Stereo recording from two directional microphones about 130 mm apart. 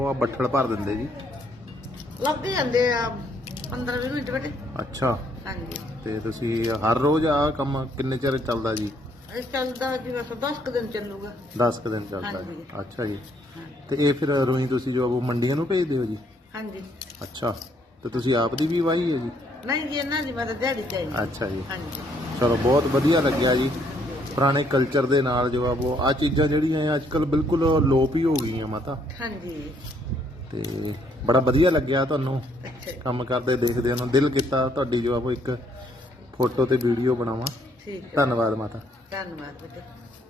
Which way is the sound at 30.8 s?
35° right (ahead or behind).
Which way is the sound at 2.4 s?
30° right (ahead or behind).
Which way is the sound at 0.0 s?
15° right (ahead or behind).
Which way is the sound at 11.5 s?
30° right (ahead or behind).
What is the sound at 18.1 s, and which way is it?
Speech, 35° right (ahead or behind).